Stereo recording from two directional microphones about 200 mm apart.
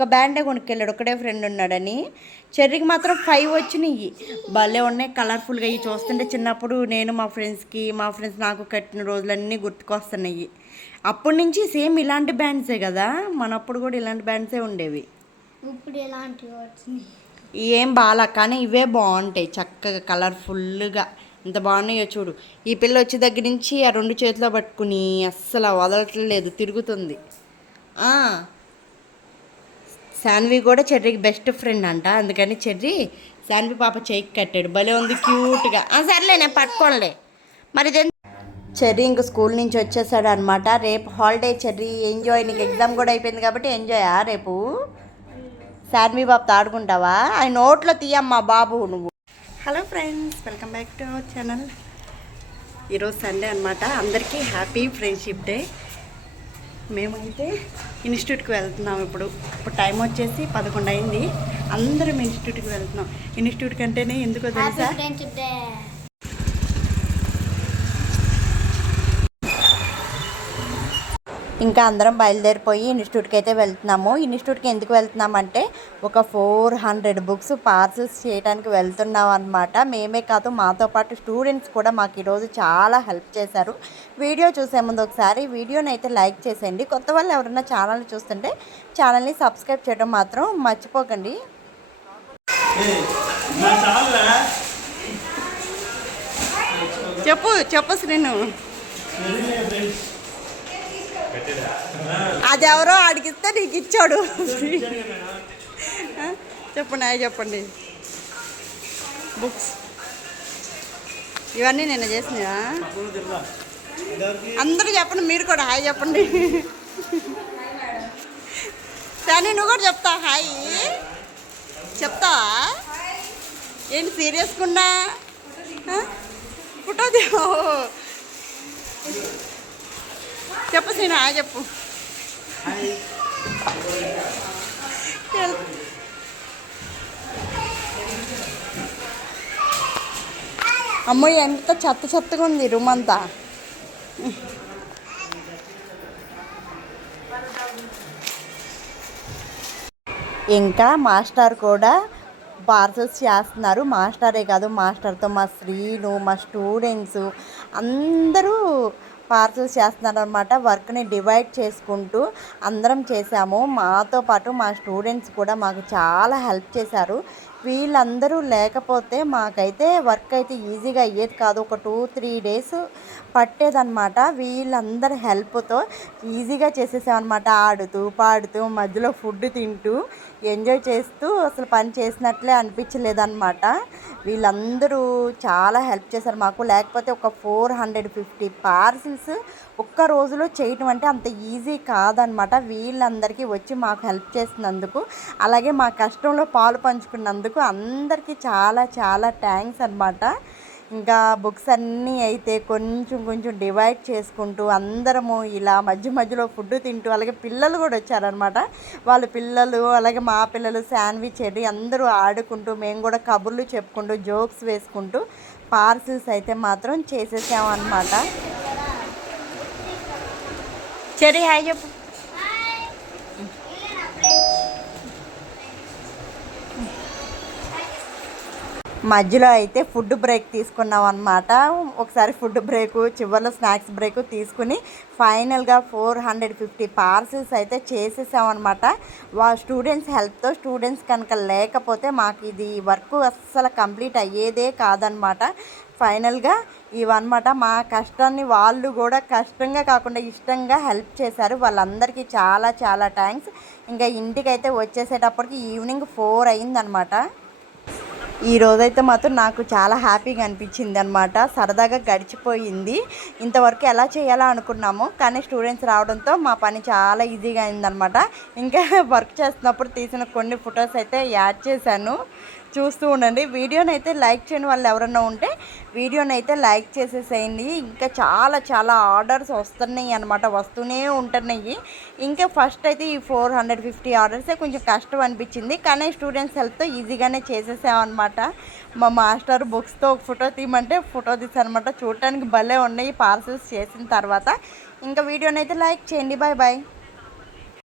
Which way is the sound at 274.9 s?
5° right (ahead or behind).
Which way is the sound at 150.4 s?
20° right (ahead or behind).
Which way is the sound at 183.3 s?
15° right (ahead or behind).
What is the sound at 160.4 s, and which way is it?
A woman's voice, 15° right (ahead or behind).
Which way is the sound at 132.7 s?
Centre (ahead or behind).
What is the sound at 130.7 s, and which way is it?
A woman's voice, 10° left (ahead or behind).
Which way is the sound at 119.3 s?
Centre (ahead or behind).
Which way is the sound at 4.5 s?
25° left (ahead or behind).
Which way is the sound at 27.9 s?
45° left (ahead or behind).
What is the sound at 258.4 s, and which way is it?
A woman's voice, 15° right (ahead or behind).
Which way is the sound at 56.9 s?
10° left (ahead or behind).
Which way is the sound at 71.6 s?
20° right (ahead or behind).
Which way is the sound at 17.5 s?
15° left (ahead or behind).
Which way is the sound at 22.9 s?
50° left (ahead or behind).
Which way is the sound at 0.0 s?
15° left (ahead or behind).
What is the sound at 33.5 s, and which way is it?
A woman's voice, 35° left (ahead or behind).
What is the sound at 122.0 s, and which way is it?
A woman's voice, 5° right (ahead or behind).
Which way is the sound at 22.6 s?
45° left (ahead or behind).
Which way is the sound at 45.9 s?
5° right (ahead or behind).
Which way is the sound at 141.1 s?
20° left (ahead or behind).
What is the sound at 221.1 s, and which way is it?
A woman's voice, 5° left (ahead or behind).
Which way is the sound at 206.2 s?
10° right (ahead or behind).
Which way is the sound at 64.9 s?
25° left (ahead or behind).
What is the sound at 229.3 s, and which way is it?
A woman's voice, 10° right (ahead or behind).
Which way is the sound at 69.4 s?
Centre (ahead or behind).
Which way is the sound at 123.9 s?
5° right (ahead or behind).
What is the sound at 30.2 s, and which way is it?
A woman's voice, 50° left (ahead or behind).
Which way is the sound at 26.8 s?
20° left (ahead or behind).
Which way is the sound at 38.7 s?
15° left (ahead or behind).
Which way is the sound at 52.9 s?
5° left (ahead or behind).